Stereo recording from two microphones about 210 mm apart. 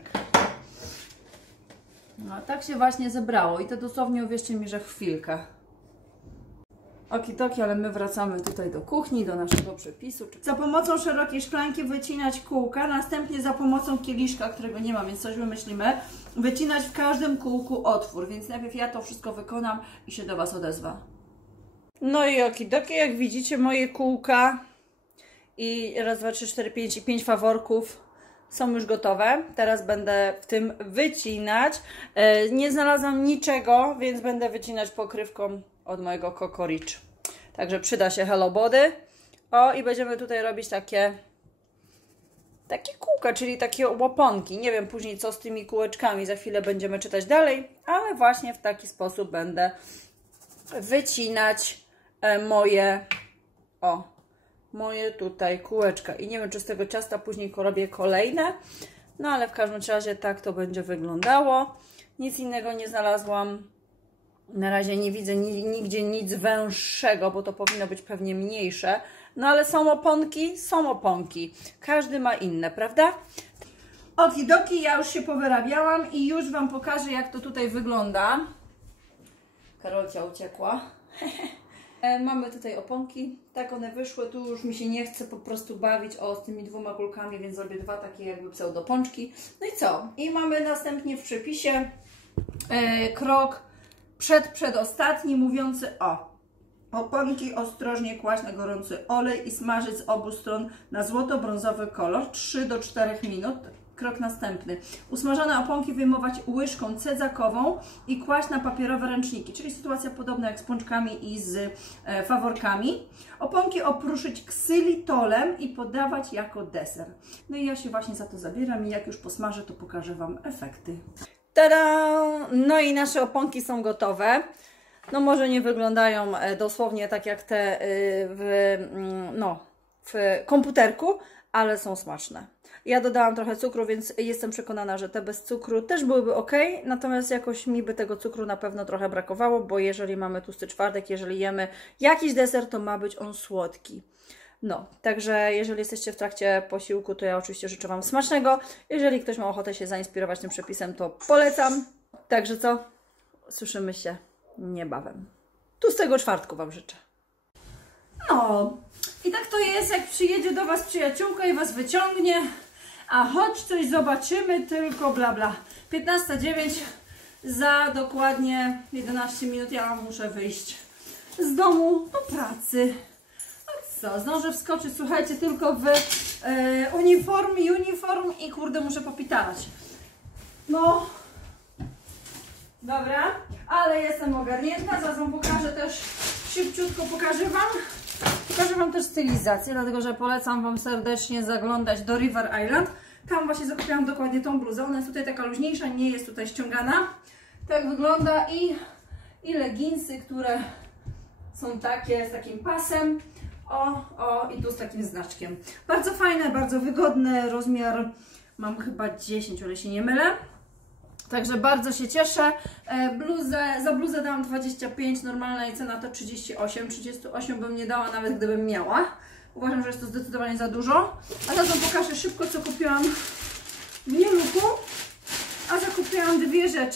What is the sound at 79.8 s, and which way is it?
A woman's voice, 35° left (ahead or behind).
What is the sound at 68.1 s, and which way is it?
A woman's voice, 10° right (ahead or behind).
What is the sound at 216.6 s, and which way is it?
A woman's voice, centre (ahead or behind).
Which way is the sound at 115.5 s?
5° left (ahead or behind).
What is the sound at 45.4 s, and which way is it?
Speech, centre (ahead or behind).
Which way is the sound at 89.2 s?
45° left (ahead or behind).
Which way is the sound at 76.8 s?
5° left (ahead or behind).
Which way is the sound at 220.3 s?
Centre (ahead or behind).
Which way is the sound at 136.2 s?
5° left (ahead or behind).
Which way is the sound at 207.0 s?
Centre (ahead or behind).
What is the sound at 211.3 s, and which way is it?
A woman's voice, 10° left (ahead or behind).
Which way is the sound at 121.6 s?
Centre (ahead or behind).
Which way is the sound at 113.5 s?
5° left (ahead or behind).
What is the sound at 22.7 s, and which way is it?
Speech, 5° left (ahead or behind).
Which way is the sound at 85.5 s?
45° left (ahead or behind).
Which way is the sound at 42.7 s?
5° right (ahead or behind).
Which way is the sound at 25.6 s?
5° left (ahead or behind).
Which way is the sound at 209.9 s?
5° left (ahead or behind).